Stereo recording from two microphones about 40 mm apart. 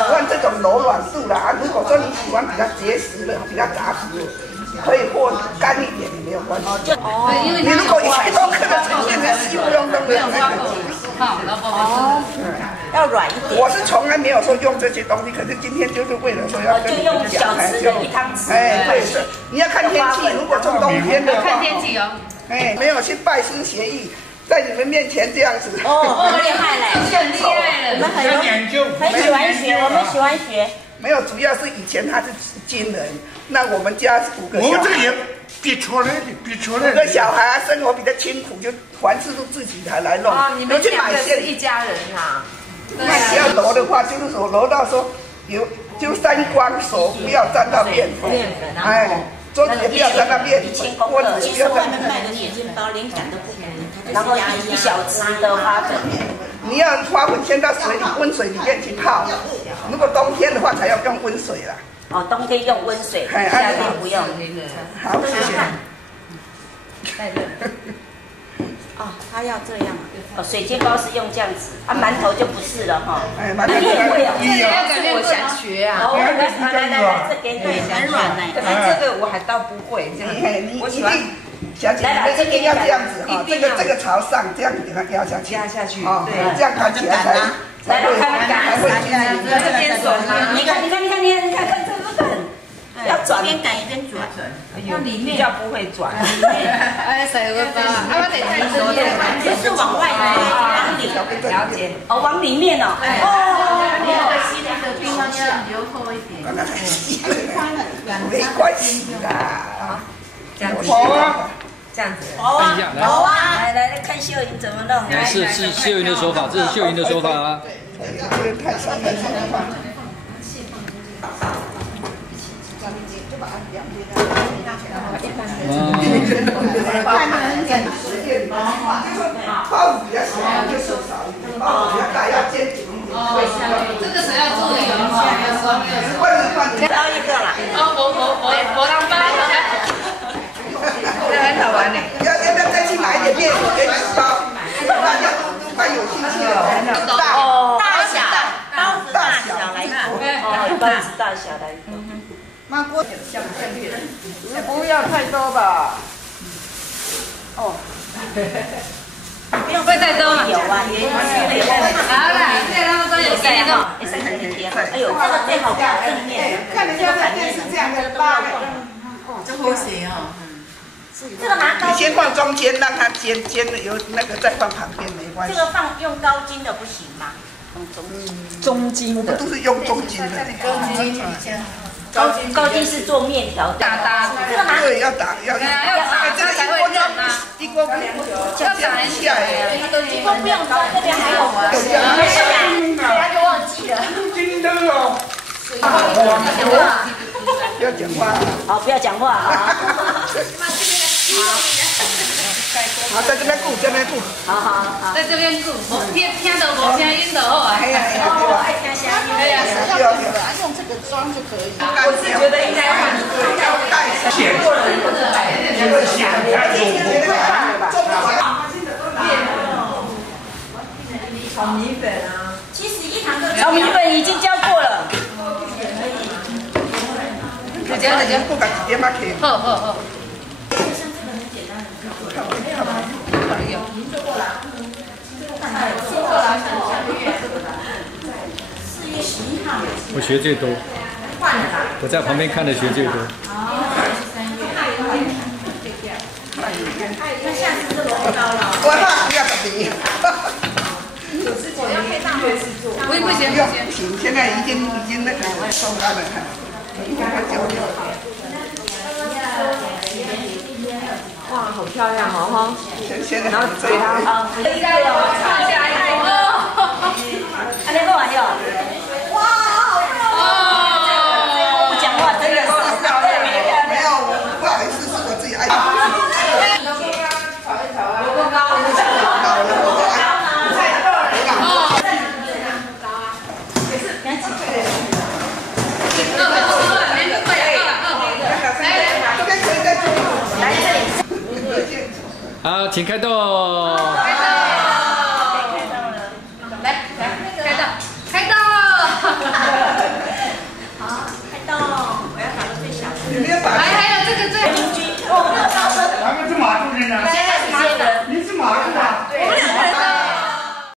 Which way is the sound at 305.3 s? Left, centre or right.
Right.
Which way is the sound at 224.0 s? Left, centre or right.
Left.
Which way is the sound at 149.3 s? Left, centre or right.
Right.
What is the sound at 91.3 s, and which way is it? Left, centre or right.
Speech, left.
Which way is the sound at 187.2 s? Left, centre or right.
Centre.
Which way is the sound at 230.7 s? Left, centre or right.
Left.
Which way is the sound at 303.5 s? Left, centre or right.
Centre.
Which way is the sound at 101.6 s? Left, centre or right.
Left.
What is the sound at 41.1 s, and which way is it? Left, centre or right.
Speech, centre.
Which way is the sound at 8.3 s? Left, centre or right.
Right.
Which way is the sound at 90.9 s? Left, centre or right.
Left.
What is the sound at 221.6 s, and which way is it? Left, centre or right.
A woman's voice, right.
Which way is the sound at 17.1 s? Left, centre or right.
Centre.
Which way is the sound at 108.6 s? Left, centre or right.
Right.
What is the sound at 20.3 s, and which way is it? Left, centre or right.
Speech, centre.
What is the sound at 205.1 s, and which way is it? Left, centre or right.
Speech, right.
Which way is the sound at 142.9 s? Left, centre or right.
Centre.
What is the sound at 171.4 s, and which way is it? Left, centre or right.
A woman's voice, centre.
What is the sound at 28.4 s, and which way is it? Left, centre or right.
A woman's voice, centre.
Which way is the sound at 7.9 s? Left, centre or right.
Right.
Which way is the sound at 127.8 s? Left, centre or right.
Centre.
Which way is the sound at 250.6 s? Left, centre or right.
Centre.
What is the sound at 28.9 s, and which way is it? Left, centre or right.
A woman's voice, centre.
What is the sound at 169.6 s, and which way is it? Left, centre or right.
A woman's voice, centre.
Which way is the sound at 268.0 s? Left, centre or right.
Centre.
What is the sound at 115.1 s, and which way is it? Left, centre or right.
Speech, left.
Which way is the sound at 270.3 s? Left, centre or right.
Centre.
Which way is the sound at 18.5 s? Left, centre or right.
Right.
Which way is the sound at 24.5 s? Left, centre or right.
Right.